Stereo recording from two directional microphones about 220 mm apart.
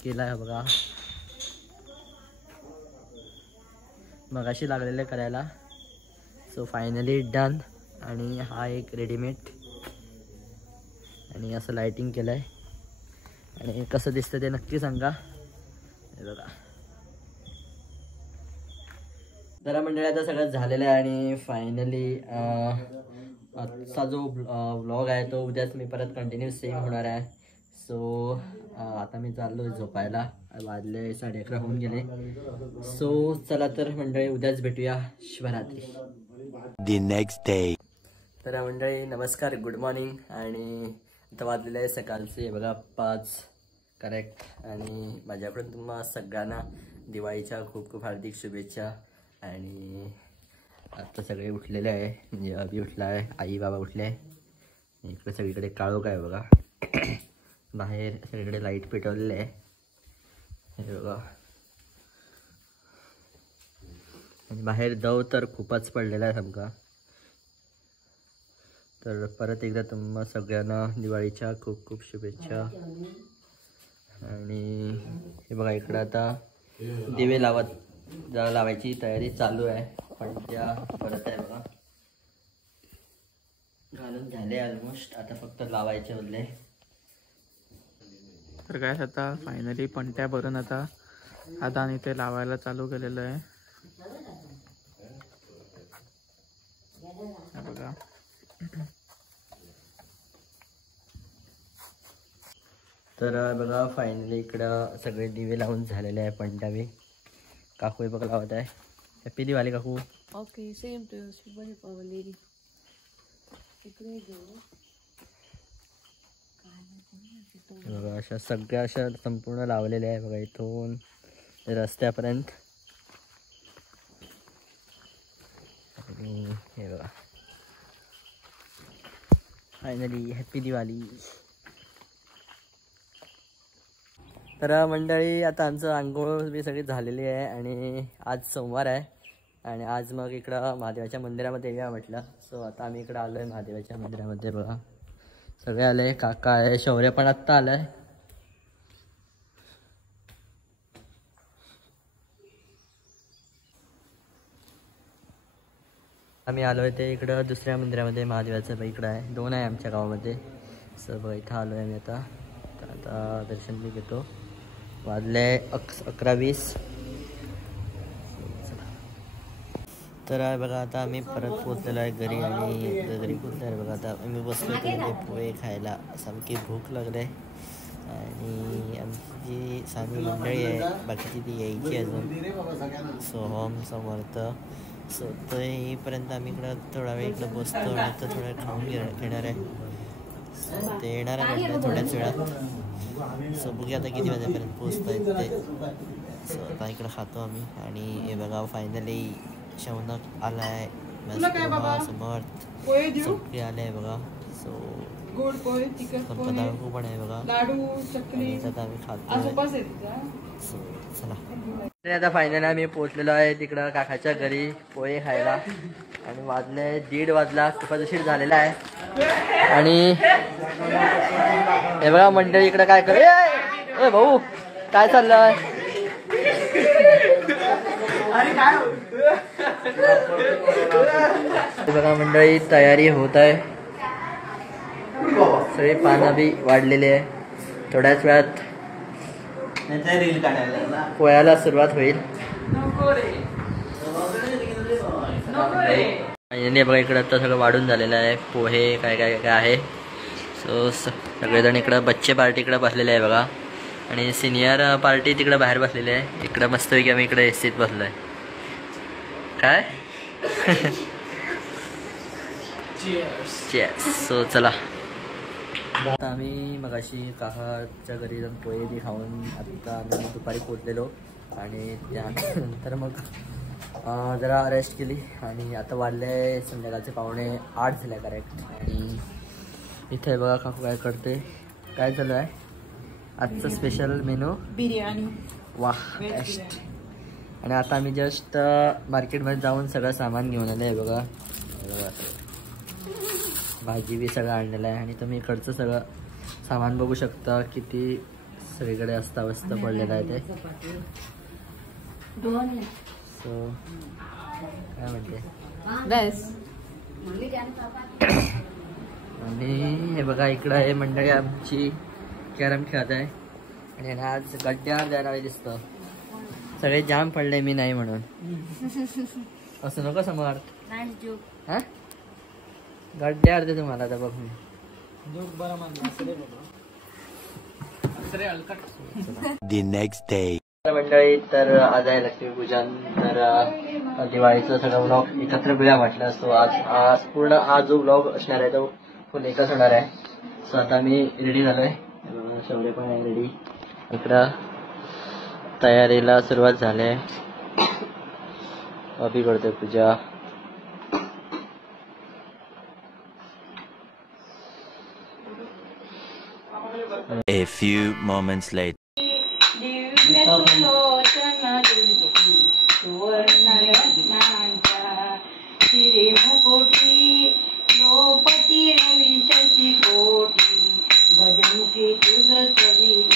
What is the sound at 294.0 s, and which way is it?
Speech, 5° right (ahead or behind).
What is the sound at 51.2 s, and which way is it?
Speech, 10° left (ahead or behind).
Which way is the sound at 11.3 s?
10° right (ahead or behind).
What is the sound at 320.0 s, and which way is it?
Speech, 5° left (ahead or behind).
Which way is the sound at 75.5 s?
5° left (ahead or behind).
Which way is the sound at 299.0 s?
5° left (ahead or behind).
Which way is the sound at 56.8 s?
10° left (ahead or behind).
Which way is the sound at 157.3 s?
10° right (ahead or behind).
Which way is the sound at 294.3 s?
10° left (ahead or behind).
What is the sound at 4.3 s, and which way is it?
Speech, 5° right (ahead or behind).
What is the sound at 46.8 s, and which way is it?
Speech, 10° left (ahead or behind).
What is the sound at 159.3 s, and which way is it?
A man's voice, 15° right (ahead or behind).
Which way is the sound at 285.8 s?
15° left (ahead or behind).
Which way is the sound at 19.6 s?
Centre (ahead or behind).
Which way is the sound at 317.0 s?
15° left (ahead or behind).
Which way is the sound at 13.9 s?
10° right (ahead or behind).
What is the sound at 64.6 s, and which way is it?
Speech, 10° left (ahead or behind).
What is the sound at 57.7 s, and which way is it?
Speech, 5° left (ahead or behind).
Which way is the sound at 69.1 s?
5° left (ahead or behind).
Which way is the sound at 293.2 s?
20° right (ahead or behind).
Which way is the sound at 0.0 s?
Centre (ahead or behind).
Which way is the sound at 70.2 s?
5° left (ahead or behind).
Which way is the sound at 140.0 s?
5° left (ahead or behind).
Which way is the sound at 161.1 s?
5° left (ahead or behind).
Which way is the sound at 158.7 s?
5° left (ahead or behind).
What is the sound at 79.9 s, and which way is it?
Speech, 25° right (ahead or behind).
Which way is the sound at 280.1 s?
10° left (ahead or behind).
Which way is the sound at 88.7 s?
10° right (ahead or behind).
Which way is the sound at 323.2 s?
5° left (ahead or behind).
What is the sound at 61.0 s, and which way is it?
Speech, 5° left (ahead or behind).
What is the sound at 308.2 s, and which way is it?
Speech, 10° left (ahead or behind).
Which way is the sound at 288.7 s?
5° left (ahead or behind).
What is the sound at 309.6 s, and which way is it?
Speech, 5° left (ahead or behind).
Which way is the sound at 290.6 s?
20° left (ahead or behind).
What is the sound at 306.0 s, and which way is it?
Speech, 5° left (ahead or behind).